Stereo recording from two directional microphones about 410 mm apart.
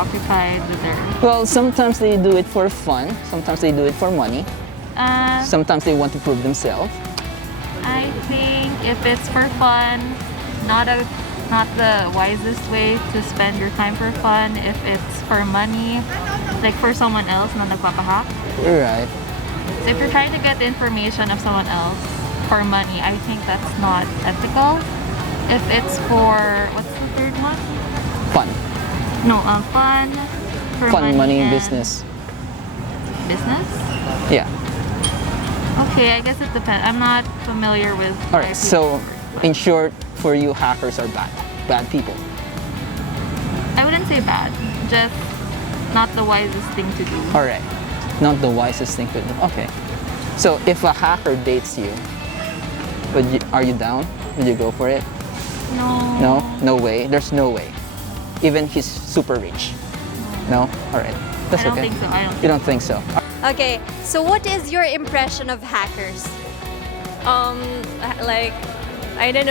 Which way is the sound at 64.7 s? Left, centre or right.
Centre.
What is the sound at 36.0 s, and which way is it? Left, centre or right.
A woman's voice, left.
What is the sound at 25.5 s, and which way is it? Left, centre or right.
A woman's voice, left.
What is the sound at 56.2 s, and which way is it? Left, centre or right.
Speech, centre.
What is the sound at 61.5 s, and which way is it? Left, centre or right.
Speech, left.